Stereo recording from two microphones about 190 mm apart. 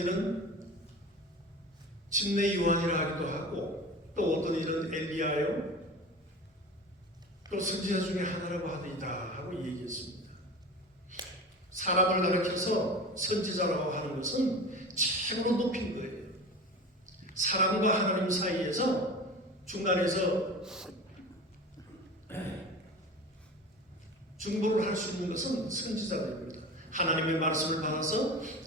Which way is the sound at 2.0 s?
45° right (ahead or behind).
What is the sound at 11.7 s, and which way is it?
A man's voice, 45° right (ahead or behind).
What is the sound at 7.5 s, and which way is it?
A man's voice, 45° right (ahead or behind).